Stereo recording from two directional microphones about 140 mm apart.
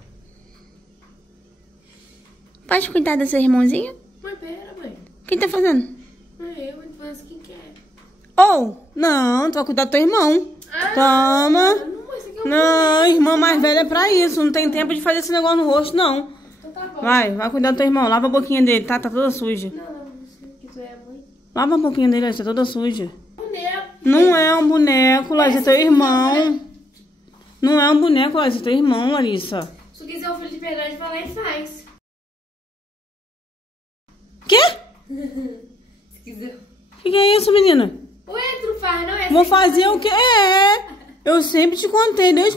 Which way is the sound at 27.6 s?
30° left (ahead or behind).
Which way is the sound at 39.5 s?
40° left (ahead or behind).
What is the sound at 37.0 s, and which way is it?
A woman's voice, 45° left (ahead or behind).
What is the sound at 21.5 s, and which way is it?
A man's voice, 25° left (ahead or behind).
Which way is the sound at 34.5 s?
40° left (ahead or behind).